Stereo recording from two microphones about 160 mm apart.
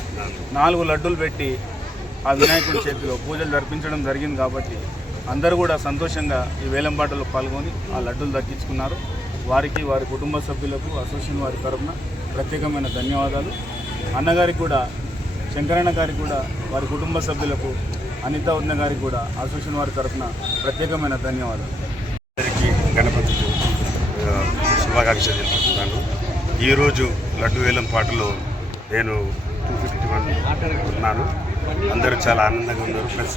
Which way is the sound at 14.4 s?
25° right (ahead or behind).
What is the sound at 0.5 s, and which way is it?
Speech, centre (ahead or behind).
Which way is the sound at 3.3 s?
Centre (ahead or behind).